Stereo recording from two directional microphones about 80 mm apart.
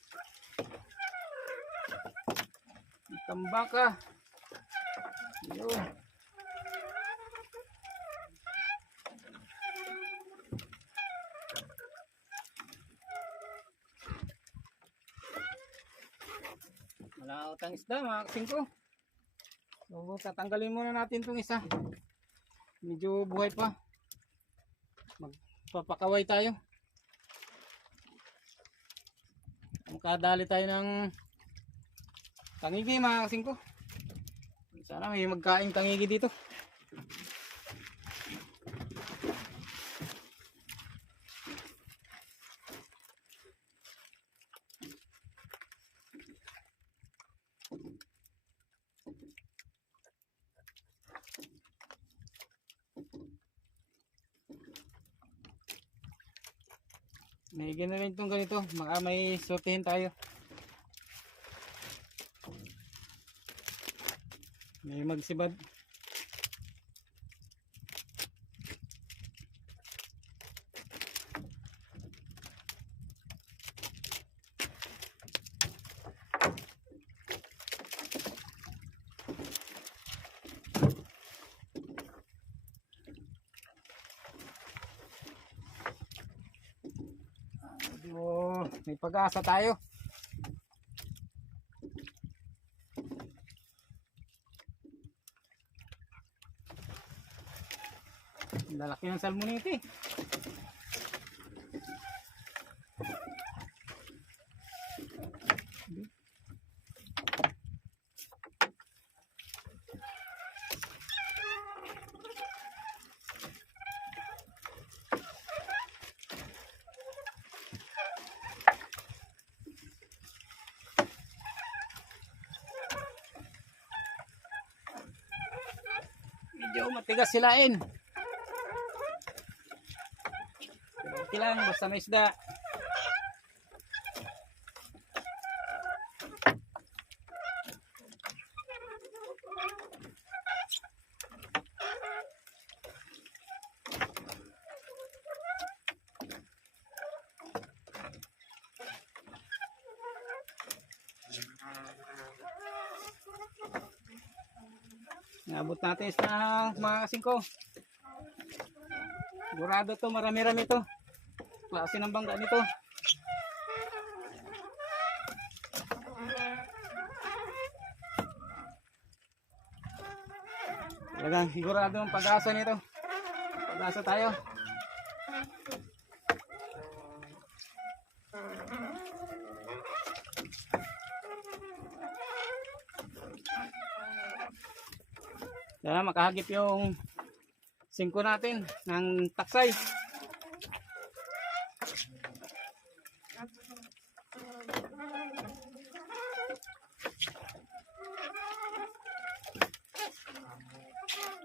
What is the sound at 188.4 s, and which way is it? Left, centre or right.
Speech, centre.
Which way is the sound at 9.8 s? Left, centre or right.
Right.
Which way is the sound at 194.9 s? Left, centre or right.
Right.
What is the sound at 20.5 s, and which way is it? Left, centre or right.
Speech, left.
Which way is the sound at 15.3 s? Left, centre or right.
Right.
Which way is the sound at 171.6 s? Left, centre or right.
Left.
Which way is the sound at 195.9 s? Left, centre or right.
Right.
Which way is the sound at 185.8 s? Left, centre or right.
Left.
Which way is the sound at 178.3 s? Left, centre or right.
Right.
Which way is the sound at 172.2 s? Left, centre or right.
Left.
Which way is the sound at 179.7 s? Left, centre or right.
Right.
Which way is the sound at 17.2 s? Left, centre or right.
Centre.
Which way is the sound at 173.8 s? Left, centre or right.
Left.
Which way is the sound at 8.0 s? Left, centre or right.
Right.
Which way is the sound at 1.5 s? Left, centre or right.
Right.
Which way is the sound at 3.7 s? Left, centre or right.
Left.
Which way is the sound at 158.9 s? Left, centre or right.
Right.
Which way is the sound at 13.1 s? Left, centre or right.
Right.